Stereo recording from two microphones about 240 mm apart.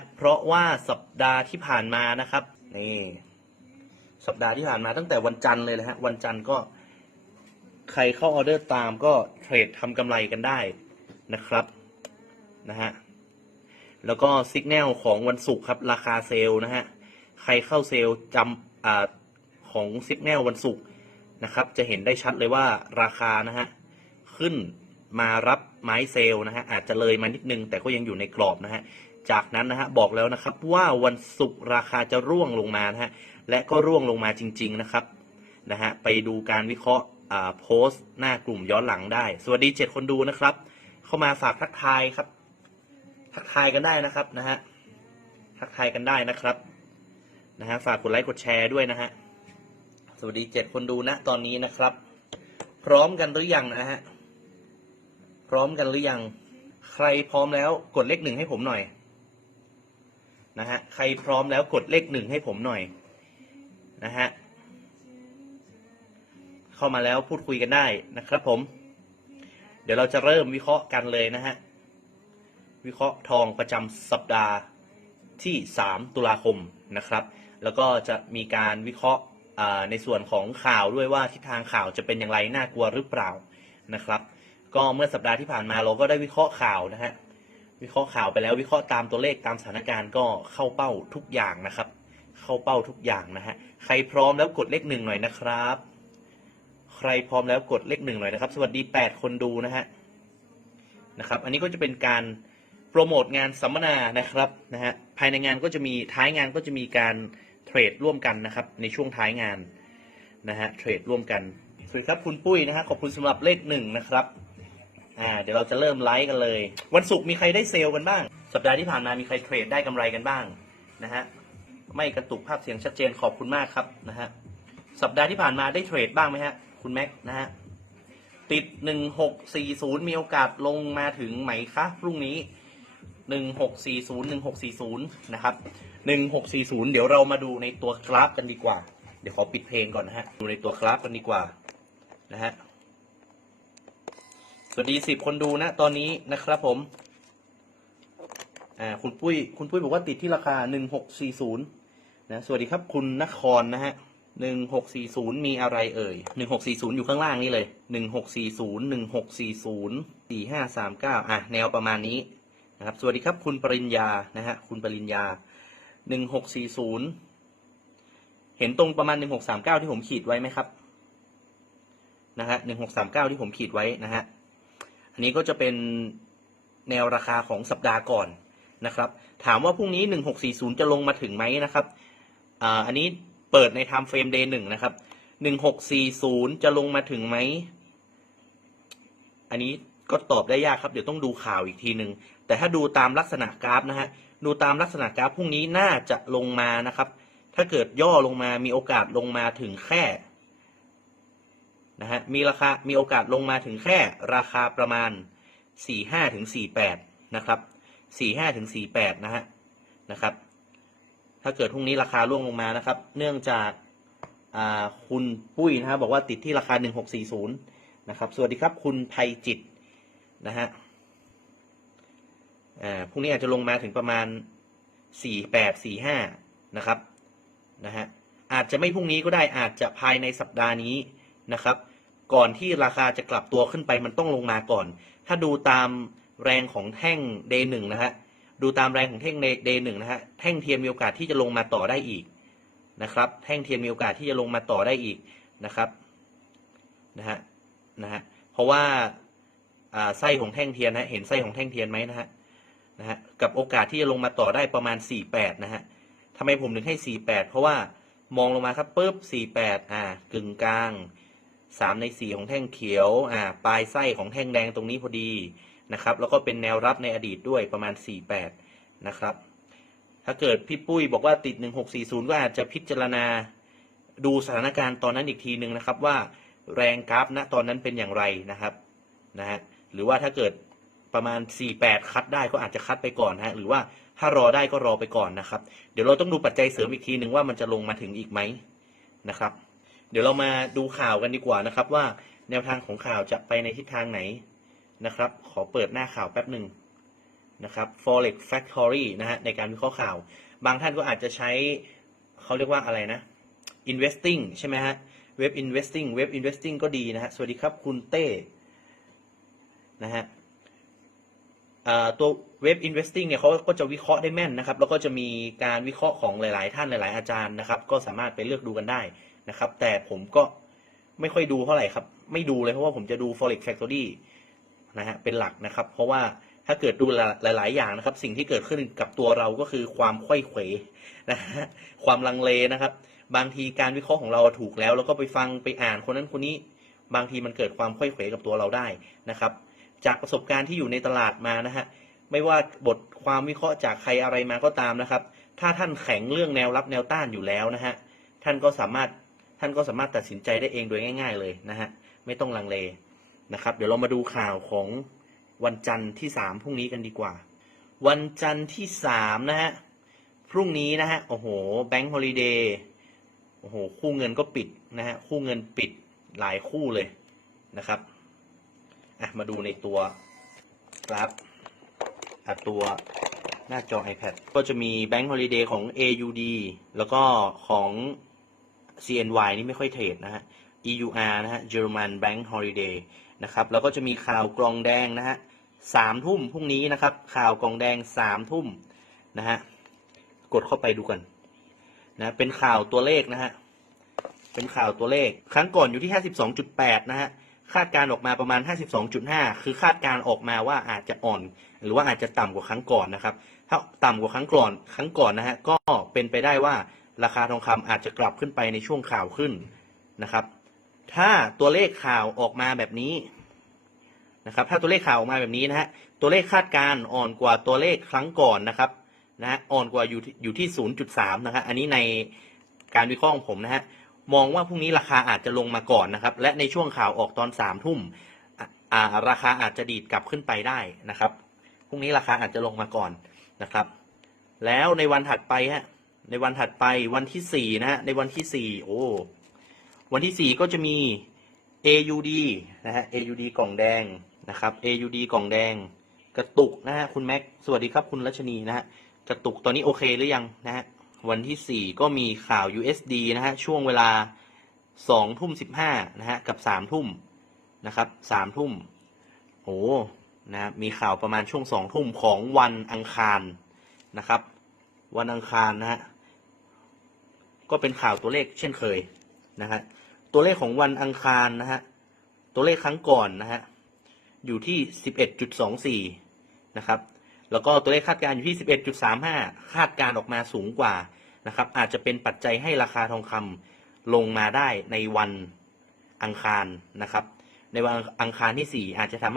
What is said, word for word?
เพราะว่าสัปดาห์ที่ผ่านมานะครับนี่สัปดาห์ที่ผ่านมาตั้งแต่วันจันทร์เลยนะฮะวันจันทร์ก็ใครเข้าออเดอร์ตามก็เทรดทำกำไรกันได้นะครับนะฮะแล้วก็ซิกแนลของวันศุกร์ครับราคาเซลล์นะฮะใครเข้าเซลล์จำอ่าของซิกแนลวันศุกร์นะครับจะเห็นได้ชัดเลยว่าราคานะฮะขึ้นมารับไม้เซลล์นะฮะอาจจะเลยมานิดนึงแต่ก็ยังอยู่ในกรอบนะฮะจากนั้นนะฮะบอกแล้วนะครับว่าวันศุกร์ราคาจะร่วงลงมานะฮะและก็ร่วงลงมาจริงๆนะครับนะฮะไปดูการวิเคราะห์อ่าโพสต์หน้ากลุ่มย้อนหลังได้สวัสดีเจ็ดคนดูนะครับเข้ามาฝากทักทายครับทักทายกันได้นะครับนะฮะทักทายกันได้นะครับนะฮะฝากกดไลค์กดแชร์ด้วยนะฮะสวัสดีเจ็ดคนดูนะตอนนี้นะครับพร้อมกันหรือยังนะฮะพร้อมกันหรือยังใครพร้อมแล้วกดเลขหนึ่งให้ผมหน่อยนะฮะใครพร้อมแล้วกดเลขหนึ่งให้ผมหน่อยนะฮะเข้ามาแล้วพูดคุยกันได้นะครับผมเดี๋ยวเราจะเริ่มวิเคราะห์กันเลยนะฮะวิเคราะห์ทองประจำสัปดาห์ที่สามตุลาคมนะครับแล้วก็จะมีการวิเคราะห์ในส่วนของข่าวด้วยว่าทิศทางข่าวจะเป็นอย่างไรน่ากลัวหรือเปล่านะครับก็เมื่อสัปดาห์ที่ผ่านมาเราก็ได้วิเคราะห์ข่าวนะฮะวิเคราะห์ข่าวไปแล้ววิเคราะห์ตามตัวเลขตามสถานการณ์ก็เข้าเป้าทุกอย่างนะครับเข้าเป้าทุกอย่างนะฮะใครพร้อมแล้วกดเลขหนึ่งหน่อยนะครับใครพร้อมแล้วกดเลขหนึ่งหน่อยนะครับสวัสดีแปดคนดูนะฮะนะครับอันนี้ก็จะเป็นการโปรโมทงานสัมมนานะครับนะฮะภายในงานก็จะมีท้ายงานก็จะมีการเทรดร่วมกันนะครับในช่วงท้ายงานนะฮะเทรดร่วมกันสวัสดีครับคุณปุ้ยนะฮะขอบคุณสำหรับเลขหนึ่งนะครับอ่าเดี๋ยวเราจะเริ่มไลฟ์กันเลยวันศุกร์มีใครได้เซลล์กันบ้างสัปดาห์ที่ผ่านมามีใครเทรดได้กำไรกันบ้างนะฮะไม่กระตุกภาพเสียงชัดเจนขอบคุณมากครับนะฮะสัปดาห์ที่ผ่านมาได้เทรดบ้างไหมฮะคุณแม็กนะฮะติดหนึ่งหกสี่ศูนย์มีโอกาสลงมาถึงไหมคะพรุ่งนี้หนึ่งหกสี่ศูนย์ หนึ่งหกสี่ศูนย์นะครับหนึ่งหกสี่ศูนย์เดี๋ยวเรามาดูในตัวกราฟกันดีกว่าเดี๋ยวขอปิดเพลงก่อนนะฮะดูในตัวกราฟกันดีกว่านะฮะสวัสดีสิบคนดูนะตอนนี้นะครับผมอ่าคุณปุ้ยคุณปุ้ยบอกว่าติดที่ราคาหนึ่งหกสี่ศูนย์นะสวัสดีครับคุณนครนะฮะหนึ่งหกสี่ศูนย์มีอะไรเอ่ยหนึ่งหกสี่ศูนย์อยู่ข้างล่างนี่เลยหนึ่งหกสี่ศูนย์ หนึ่งหกสี่ศูนย์ สี่ห้าสามเก้าอ่ะแนวประมาณนี้นะครับสวัสดีครับคุณปริญญานะฮะคุณปริญญาหนึ่งหกสี่ศูนย์เห็นตรงประมาณหนึ่งหกสามเก้าที่ผมขีดไว้ไหมครับนะฮะหนึ่งหกสามเก้าที่ผมขีดไว้นะฮะอันนี้ก็จะเป็นแนวราคาของสัปดาห์ก่อนนะครับถามว่าพรุ่งนี้หนึ่งหกสี่ศูนย์จะลงมาถึงไหมนะครับอ่าอันนี้เปิดใน Time Frame Day หนึ่งนะครับหนึ่งหกสี่ศูนย์จะลงมาถึงไหมอันนี้ก็ตอบได้ยากครับเดี๋ยวต้องดูข่าวอีกทีหนึ่งแต่ถ้าดูตามลักษณะกราฟนะฮะดูตามลักษณะกราฟพรุ่งนี้น่าจะลงมานะครับถ้าเกิดย่อลงมามีโอกาสลงมาถึงแค่นะฮะมีราคามีโอกาสลงมาถึงแค่ราคาประมาณสี่สิบห้าถึงสี่สิบแปดนะครับสี่สิบห้าถึงสี่สิบแปดนะฮะนะครับถ้าเกิดพรุ่งนี้ราคาร่วงลงมานะครับเนื่องจากอ่าคุณปุ้ยนะครับบอกว่าติดที่ราคาหนึ่งหกสี่ศูนย์นะครับสวัสดีครับคุณไพจิตนะฮะอ่าพรุ่งนี้อาจจะลงมาถึงประมาณสี่สิบแปด สี่สิบห้านะครับนะฮะอาจจะไม่พรุ่งนี้ก็ได้อาจจะภายในสัปดาห์นี้นะครับก่อนที่ราคาจะกลับตัวขึ้นไปมันต้องลงมาก่อนถ้าดูตามแรงของแท่ง เดย์ หนึ่งนะฮะดูตามแรงของแท่ง เดย์ หนึ่งนะฮะแท่งเทียนมีโอกาสที่จะลงมาต่อได้อีกนะครับแท่งเทียนมีโอกาสที่จะลงมาต่อได้อีกนะครับนะฮะนะฮะเพราะว่า ไส้ของแท่งเทียนนะเห็นไส้ของแท่งเทียนไหมนะฮะนะฮะกับโอกาสที่จะลงมาต่อได้ประมาณสี่แปดนะฮะทำไมผมถึงให้สี่แปดเพราะว่ามองลงมาครับปุ๊บสี่แปดอ่ากึ่งกลางสามในสี่ของแท่งเขียวอ่าปลายไส้ของแท่งแดงตรงนี้พอดีนะครับแล้วก็เป็นแนวรับในอดีตด้วยประมาณสี่แปดนะครับถ้าเกิดพี่ปุ้ยบอกว่าติดหนึ่งหกสี่ศูนย์ก็อาจจะพิจารณาดูสถานการณ์ตอนนั้นอีกทีหนึ่งนะครับว่าแรงกราฟณตอนนั้นเป็นอย่างไรนะครับนะฮะหรือว่าถ้าเกิดประมาณสี่แปดคัดได้ก็อาจจะคัดไปก่อนฮะหรือว่าถ้ารอได้ก็รอไปก่อนนะครับเดี๋ยวเราต้องดูปัจจัยเสริมอีกทีหนึ่งว่ามันจะลงมาถึงอีกไหมนะครับเดี๋ยวเรามาดูข่าวกันดีกว่านะครับว่าแนวทางของข่าวจะไปในทิศทางไหนนะครับขอเปิดหน้าข่าวแป๊บหนึ่งนะครับ Forex Factory นะฮะในการวิเคราะห์ข่าวบางท่านก็อาจจะใช้เขาเรียกว่าอะไรนะ investing ใช่ไหมฮะเว็บ investing เว็บ investing ก็ดีนะฮะสวัสดีครับคุณเต้นะฮะตัวเว็บ investing เนี่ยเขาก็จะวิเคราะห์ได้แม่นนะครับแล้วก็จะมีการวิเคราะห์ของหลายๆท่านหลายๆอาจารย์นะครับก็สามารถไปเลือกดูกันได้นะครับแต่ผมก็ไม่ค่อยดูเท่าไหร่ครับไม่ดูเลยเพราะว่าผมจะดู Forex Factory นะฮะเป็นหลักนะครับเพราะว่าถ้าเกิดดูหลายๆอย่างนะครับสิ่งที่เกิดขึ้นกับตัวเราก็คือความไขว้เขวนะฮะความลังเลนะครับบางทีการวิเคราะห์ของเราถูกแล้วแล้วก็ไปฟังไปอ่านคนนั้นคนนี้บางทีมันเกิดความไขว้เขวกับตัวเราได้นะครับจากประสบการณ์ที่อยู่ในตลาดมานะฮะไม่ว่าบทความวิเคราะห์จากใครอะไรมาก็ตามนะครับถ้าท่านแข็งเรื่องแนวรับแนวต้านอยู่แล้วนะฮะท่านก็สามารถท่านก็สามารถตัดสินใจได้เองโดยง่ายๆเลยนะฮะไม่ต้องลังเลนะครับเดี๋ยวเรามาดูข่าวของวันจันทร์ที่สามพรุ่งนี้กันดีกว่าวันจันทร์ที่สามนะฮะพรุ่งนี้นะฮะโอ้โหแบงก์ฮอลิเดย์โอ้โหคู่เงินก็ปิดนะฮะคู่เงินปิดหลายคู่เลยนะครับอ่ะมาดูในตัวกราฟอ่ะตัวหน้าจอ iPad ก็จะมีแบงก์ฮอลิเดย์ของ เอ ยู ดี แล้วก็ของ ซี เอ็น วาย นี่ไม่ค่อยเทรดนะฮะ อี ยู อาร์ นะฮะ German Bank Holiday นะครับแล้วก็จะมีข่าวกล่องแดงนะฮะสามทุ่มพรุ่งนี้นะครับข่าวกล่องแดงสามทุ่มนะฮะกดเข้าไปดูกันนะเป็นข่าวตัวเลขนะฮะเป็นข่าวตัวเลขครั้งก่อนอยู่ที่ ห้าสิบสองจุดแปด นะฮะคาดการออกมาประมาณ ห้าสิบสองจุดห้า คือคาดการออกมาว่าอาจจะอ่อนหรือว่าอาจจะต่ำกว่าครั้งก่อนนะครับถ้าต่ำกว่าครั้งก่อนครั้งก่อนนะฮะก็เป็นไปได้ว่าราคาทองคำอาจจะกลับขึ้นไปในช่วงข่าวขึ้นนะครับถ้าตัวเลขข่าวออกมาแบบนี้นะครับถ้าตัวเลขข่าวออกมาแบบนี้นะฮะตัวเลขคาดการอ่อนกว่าตัวเลขครั้งก่อนนะครับนะฮะอ่อนกว่าอยู่อยู่ที่ ศูนย์จุดสาม นะครับอันนี้ในการวิเคราะห์ของผมนะฮะมองว่าพรุ่งนี้ราคาอาจจะลงมาก่อนนะครับและในช่วงข่าวออกตอนสามทุ่มอ่าราคาอาจจะดีดกลับขึ้นไปได้นะครับพรุ่งนี้ราคาอาจจะลงมาก่อนนะครับแล้วในวันถัดไปฮะในวันถัดไปวันที่สี่นะฮะในวันที่สี่โอ้วันที่สี่ก็จะมี เอ ยู ดี นะฮะ เอ ยู ดี กล่องแดงนะครับ เอ ยู ดี กล่องแดงกระตุกนะฮะคุณแม็กสวัสดีครับคุณรัชนีนะฮะกระตุกตอนนี้โอเคหรือยังนะฮะวันที่สี่ก็มีข่าว ยู เอส ดี นะฮะช่วงเวลาสองทุ่มสิบห้านะฮะกับสามทุ่มนะครับสามทุ่มโอ้นะมีข่าวประมาณช่วงสองทุ่มของวันอังคารนะครับวันอังคารนะฮะก็เป็นข่าวตัวเลขเช่นเคยนะฮะตัวเลขของวันอังคารนะฮะตัวเลขครั้งก่อนนะฮะอยู่ที่ สิบเอ็ดจุดสองสี่ นะครับแล้วก็ตัวเลขคาดการณ์อยู่ที่ สิบเอ็ดจุดสามห้า คาดการณ์ออกมาสูงกว่านะครับอาจจะเป็นปัจจัยให้ราคาทองคำลงมาได้ในวันอังคารนะครับในวันอังคารที่สี่อาจจะทำ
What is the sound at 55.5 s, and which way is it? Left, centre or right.
Speech, centre.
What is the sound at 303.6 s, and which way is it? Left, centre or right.
Speech, centre.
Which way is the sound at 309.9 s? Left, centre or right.
Centre.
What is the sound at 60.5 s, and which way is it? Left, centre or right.
A man's voice, centre.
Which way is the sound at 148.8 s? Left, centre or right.
Centre.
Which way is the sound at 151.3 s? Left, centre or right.
Centre.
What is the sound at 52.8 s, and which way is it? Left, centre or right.
Speech, centre.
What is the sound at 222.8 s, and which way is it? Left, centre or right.
Speech, centre.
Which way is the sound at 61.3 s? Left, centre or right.
Centre.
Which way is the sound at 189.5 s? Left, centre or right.
Centre.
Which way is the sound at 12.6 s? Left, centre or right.
Centre.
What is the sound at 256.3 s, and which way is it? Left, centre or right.
A man's voice, centre.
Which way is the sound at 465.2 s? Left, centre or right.
Centre.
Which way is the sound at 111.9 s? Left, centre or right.
Centre.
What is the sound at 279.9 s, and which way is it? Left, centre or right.
A man's voice, centre.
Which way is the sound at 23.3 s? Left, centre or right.
Centre.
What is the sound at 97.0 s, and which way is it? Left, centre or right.
A man's voice, centre.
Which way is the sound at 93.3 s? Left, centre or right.
Centre.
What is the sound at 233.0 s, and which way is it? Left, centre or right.
A man's voice, centre.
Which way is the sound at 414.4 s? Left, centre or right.
Centre.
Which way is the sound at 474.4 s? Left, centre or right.
Centre.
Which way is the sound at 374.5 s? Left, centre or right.
Centre.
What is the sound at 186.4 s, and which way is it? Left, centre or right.
Speech, centre.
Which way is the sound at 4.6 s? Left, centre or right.
Centre.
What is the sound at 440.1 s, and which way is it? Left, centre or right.
A man's voice, centre.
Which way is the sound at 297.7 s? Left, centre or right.
Centre.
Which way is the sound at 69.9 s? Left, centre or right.
Centre.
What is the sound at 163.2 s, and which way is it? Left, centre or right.
A man's voice, centre.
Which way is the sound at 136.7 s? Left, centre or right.
Centre.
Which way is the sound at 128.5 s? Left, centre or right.
Centre.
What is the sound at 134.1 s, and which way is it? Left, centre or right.
A man's voice, centre.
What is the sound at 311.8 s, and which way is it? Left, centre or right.
Speech, centre.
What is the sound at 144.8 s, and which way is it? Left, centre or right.
Speech, centre.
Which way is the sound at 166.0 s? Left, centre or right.
Centre.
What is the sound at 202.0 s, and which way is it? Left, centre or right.
Speech, centre.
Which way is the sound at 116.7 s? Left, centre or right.
Centre.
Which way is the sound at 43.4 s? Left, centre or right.
Centre.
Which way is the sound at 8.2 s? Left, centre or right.
Centre.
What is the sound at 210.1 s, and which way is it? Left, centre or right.
Speech, centre.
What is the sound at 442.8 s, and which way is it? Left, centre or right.
Speech, centre.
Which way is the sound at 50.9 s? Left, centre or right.
Centre.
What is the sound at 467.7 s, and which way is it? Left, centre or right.
A man's voice, centre.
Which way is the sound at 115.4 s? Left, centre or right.
Centre.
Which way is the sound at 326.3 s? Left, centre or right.
Centre.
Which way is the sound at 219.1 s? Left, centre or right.
Centre.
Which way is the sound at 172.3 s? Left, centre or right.
Centre.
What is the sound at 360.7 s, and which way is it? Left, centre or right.
A man's voice, centre.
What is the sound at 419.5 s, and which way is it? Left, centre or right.
A man's voice, centre.